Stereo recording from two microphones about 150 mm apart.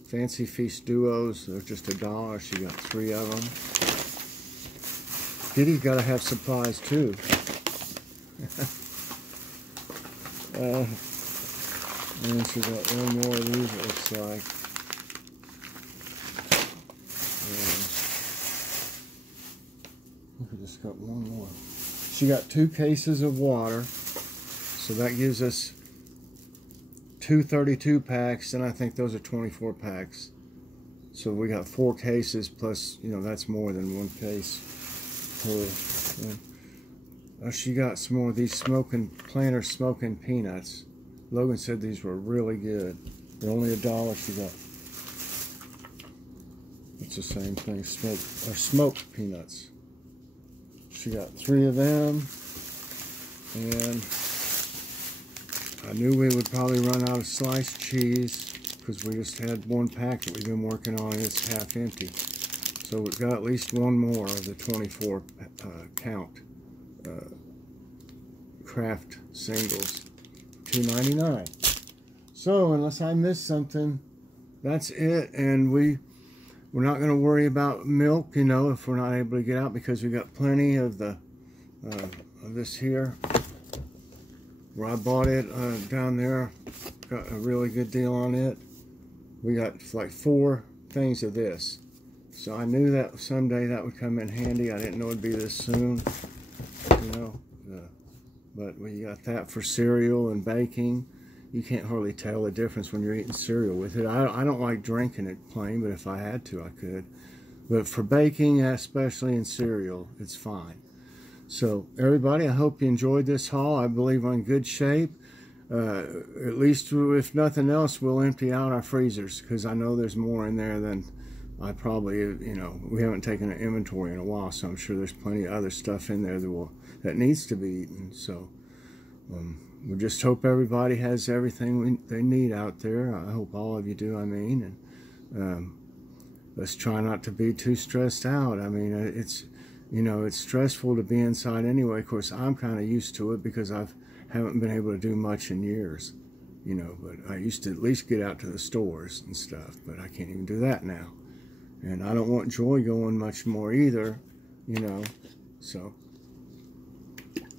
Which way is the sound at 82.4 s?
5° left (ahead or behind).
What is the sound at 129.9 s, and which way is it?
Speech, 5° right (ahead or behind).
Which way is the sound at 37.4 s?
Centre (ahead or behind).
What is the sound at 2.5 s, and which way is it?
Speech, 15° right (ahead or behind).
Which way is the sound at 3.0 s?
5° right (ahead or behind).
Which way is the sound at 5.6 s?
5° right (ahead or behind).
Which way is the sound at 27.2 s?
5° left (ahead or behind).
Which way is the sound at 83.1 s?
45° left (ahead or behind).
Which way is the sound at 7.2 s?
45° right (ahead or behind).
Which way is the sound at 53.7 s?
5° right (ahead or behind).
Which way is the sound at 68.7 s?
Centre (ahead or behind).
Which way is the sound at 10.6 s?
5° right (ahead or behind).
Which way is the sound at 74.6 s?
Centre (ahead or behind).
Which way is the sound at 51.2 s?
10° right (ahead or behind).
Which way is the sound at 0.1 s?
Centre (ahead or behind).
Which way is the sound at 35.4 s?
20° right (ahead or behind).